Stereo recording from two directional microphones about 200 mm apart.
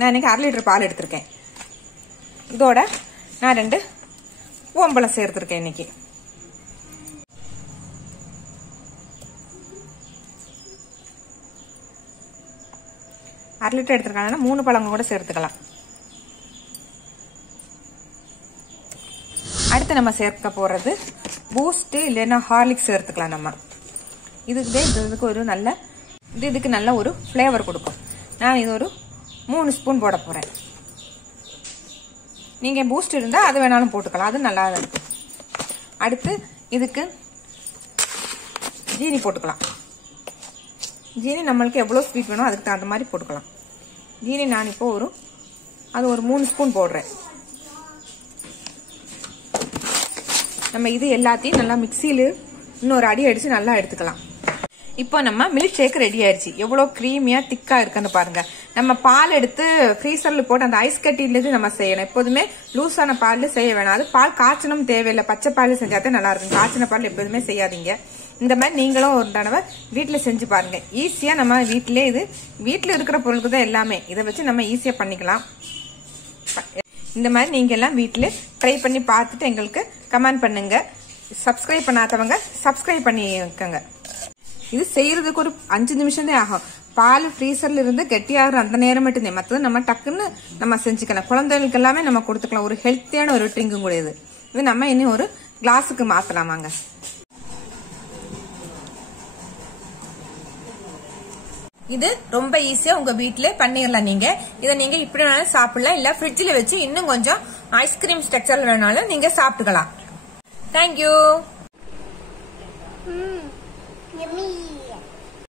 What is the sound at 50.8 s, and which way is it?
A woman's voice, 10° left (ahead or behind).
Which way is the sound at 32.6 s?
5° left (ahead or behind).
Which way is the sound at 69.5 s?
10° left (ahead or behind).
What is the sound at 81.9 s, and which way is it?
A woman's voice, 15° left (ahead or behind).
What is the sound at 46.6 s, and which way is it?
A woman's voice, 15° left (ahead or behind).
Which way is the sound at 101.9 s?
15° left (ahead or behind).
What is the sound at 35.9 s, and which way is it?
A woman's voice, 5° left (ahead or behind).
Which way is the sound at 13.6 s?
10° left (ahead or behind).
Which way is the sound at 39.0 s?
10° left (ahead or behind).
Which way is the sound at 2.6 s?
5° left (ahead or behind).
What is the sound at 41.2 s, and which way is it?
A woman's voice, 15° left (ahead or behind).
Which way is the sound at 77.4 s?
5° left (ahead or behind).